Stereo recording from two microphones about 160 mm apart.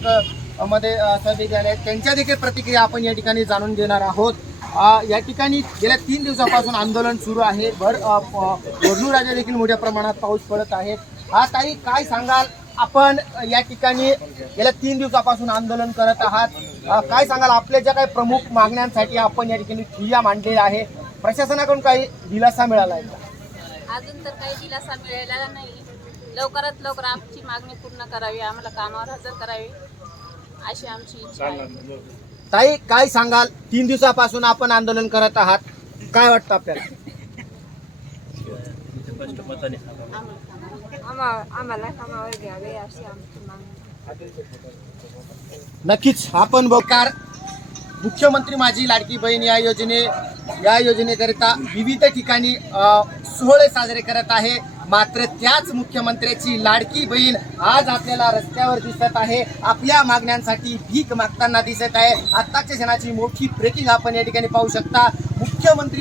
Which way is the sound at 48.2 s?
Centre (ahead or behind).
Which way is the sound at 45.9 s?
40° right (ahead or behind).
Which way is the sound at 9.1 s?
20° left (ahead or behind).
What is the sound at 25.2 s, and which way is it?
Speech, 10° right (ahead or behind).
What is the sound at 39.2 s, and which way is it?
Speech, 75° left (ahead or behind).